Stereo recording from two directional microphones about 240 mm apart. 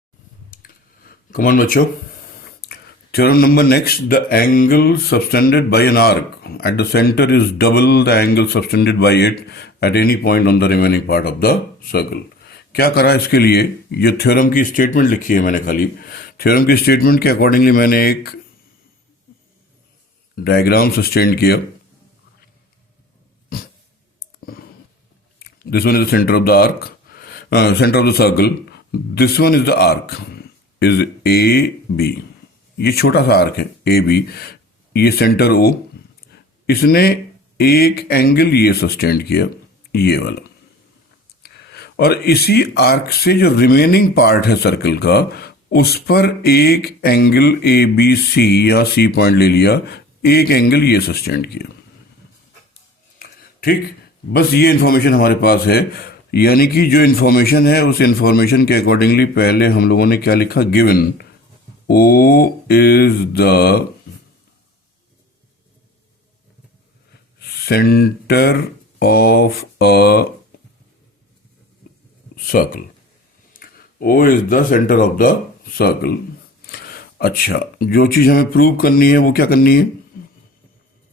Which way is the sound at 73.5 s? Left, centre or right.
Left.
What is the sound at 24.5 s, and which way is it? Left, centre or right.
Clicking, left.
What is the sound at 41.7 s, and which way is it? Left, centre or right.
Speech, left.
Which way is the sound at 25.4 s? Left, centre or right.
Left.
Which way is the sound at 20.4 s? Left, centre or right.
Left.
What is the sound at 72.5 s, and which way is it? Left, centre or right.
Mantra, left.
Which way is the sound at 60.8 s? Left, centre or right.
Left.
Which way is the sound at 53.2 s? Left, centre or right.
Left.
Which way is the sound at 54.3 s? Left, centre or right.
Left.